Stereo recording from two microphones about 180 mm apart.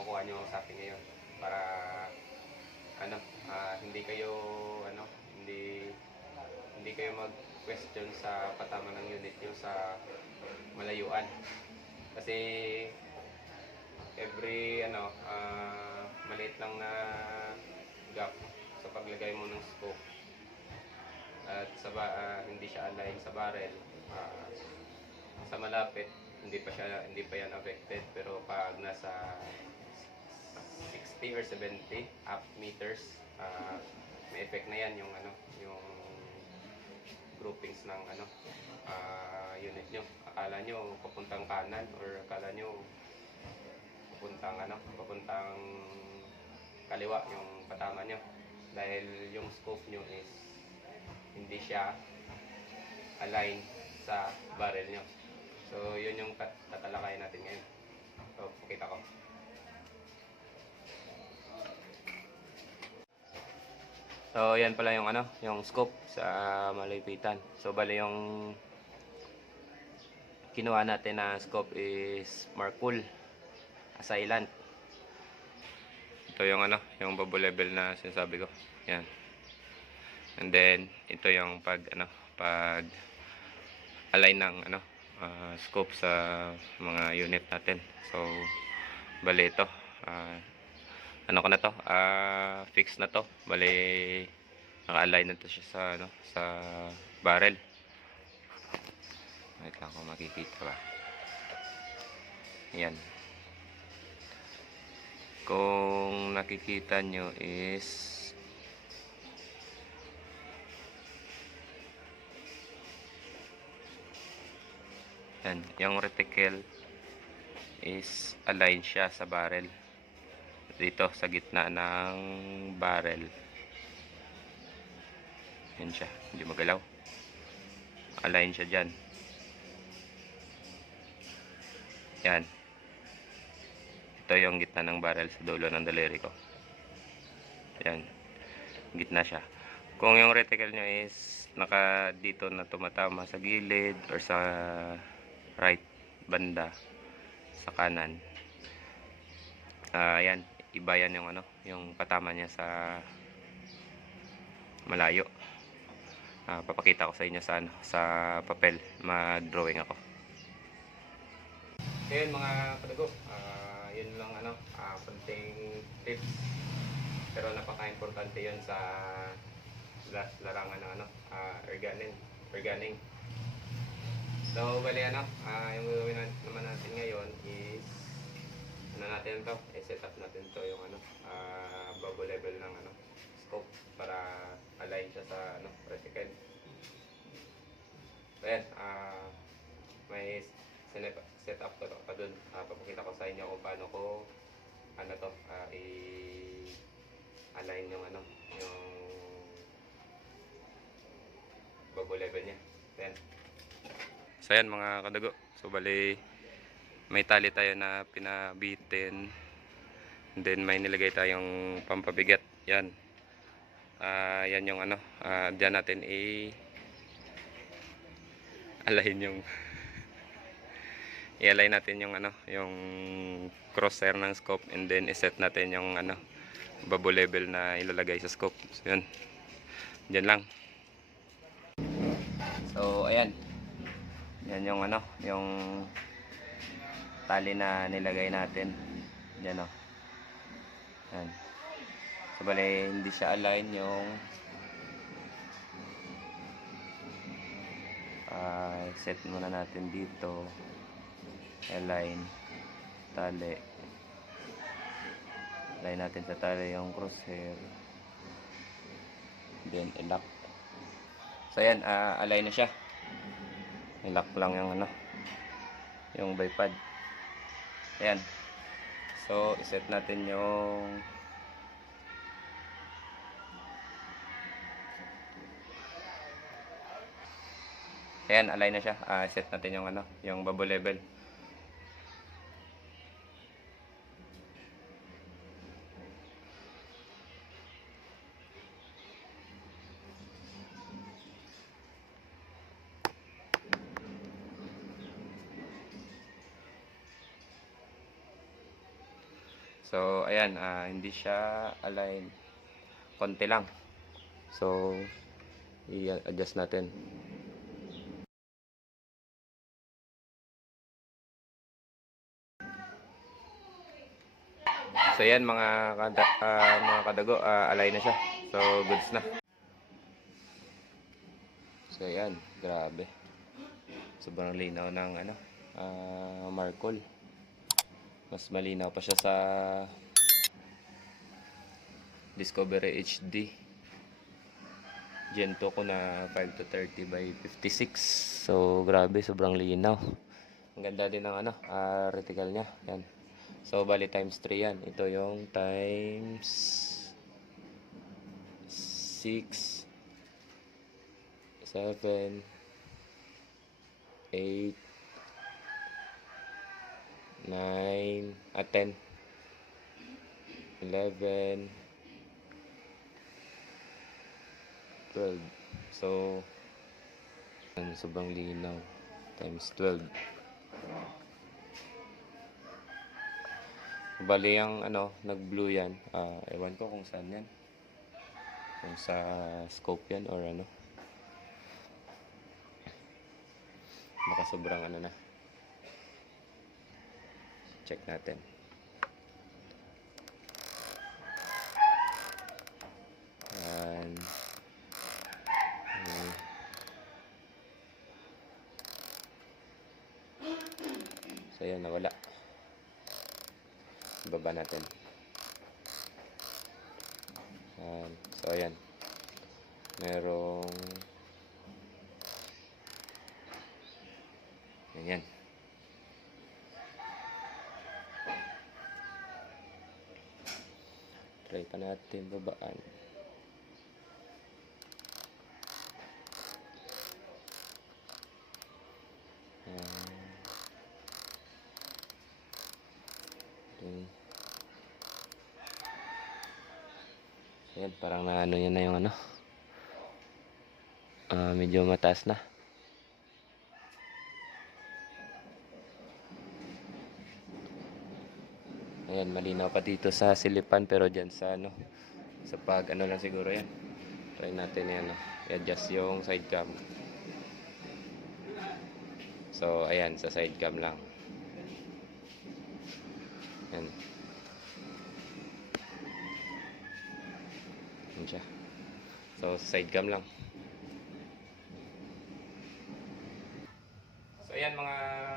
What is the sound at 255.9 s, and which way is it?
Speech, 10° left (ahead or behind).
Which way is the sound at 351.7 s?
35° left (ahead or behind).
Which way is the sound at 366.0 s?
40° left (ahead or behind).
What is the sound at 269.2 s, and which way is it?
Speech, 30° left (ahead or behind).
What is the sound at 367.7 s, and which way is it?
Speech, 20° left (ahead or behind).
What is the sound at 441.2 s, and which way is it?
Speech, 75° left (ahead or behind).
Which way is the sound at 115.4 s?
5° left (ahead or behind).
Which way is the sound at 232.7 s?
20° left (ahead or behind).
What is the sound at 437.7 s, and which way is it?
Speech, 30° left (ahead or behind).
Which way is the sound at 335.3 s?
40° left (ahead or behind).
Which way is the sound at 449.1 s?
30° left (ahead or behind).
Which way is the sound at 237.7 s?
10° left (ahead or behind).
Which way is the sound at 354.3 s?
30° left (ahead or behind).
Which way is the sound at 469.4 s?
35° left (ahead or behind).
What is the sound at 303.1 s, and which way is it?
Speech, 5° left (ahead or behind).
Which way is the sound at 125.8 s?
5° left (ahead or behind).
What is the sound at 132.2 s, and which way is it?
A man's voice, 10° left (ahead or behind).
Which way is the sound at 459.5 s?
30° left (ahead or behind).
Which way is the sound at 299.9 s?
10° left (ahead or behind).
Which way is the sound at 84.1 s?
20° left (ahead or behind).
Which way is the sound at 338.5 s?
75° left (ahead or behind).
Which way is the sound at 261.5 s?
15° left (ahead or behind).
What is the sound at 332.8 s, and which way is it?
A man's voice, 55° left (ahead or behind).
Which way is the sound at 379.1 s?
50° left (ahead or behind).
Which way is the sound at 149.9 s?
10° left (ahead or behind).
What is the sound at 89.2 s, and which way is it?
Speech, 15° left (ahead or behind).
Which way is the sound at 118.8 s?
5° left (ahead or behind).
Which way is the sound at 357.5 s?
35° left (ahead or behind).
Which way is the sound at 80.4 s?
20° left (ahead or behind).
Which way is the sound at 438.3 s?
60° left (ahead or behind).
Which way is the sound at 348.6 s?
90° left.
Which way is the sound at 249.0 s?
10° left (ahead or behind).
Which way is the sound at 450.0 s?
80° left.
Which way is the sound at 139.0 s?
10° left (ahead or behind).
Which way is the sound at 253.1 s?
10° left (ahead or behind).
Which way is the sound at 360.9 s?
30° left (ahead or behind).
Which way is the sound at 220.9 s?
5° left (ahead or behind).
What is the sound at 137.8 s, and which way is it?
A man's voice, 10° left (ahead or behind).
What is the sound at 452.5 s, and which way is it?
Speech, 55° left (ahead or behind).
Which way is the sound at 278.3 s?
5° left (ahead or behind).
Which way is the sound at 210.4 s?
Centre (ahead or behind).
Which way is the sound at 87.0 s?
10° left (ahead or behind).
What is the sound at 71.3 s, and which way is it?
Speech, 5° left (ahead or behind).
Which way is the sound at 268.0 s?
5° left (ahead or behind).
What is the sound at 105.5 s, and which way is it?
Speech, centre (ahead or behind).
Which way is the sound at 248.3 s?
10° left (ahead or behind).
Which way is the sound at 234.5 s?
10° left (ahead or behind).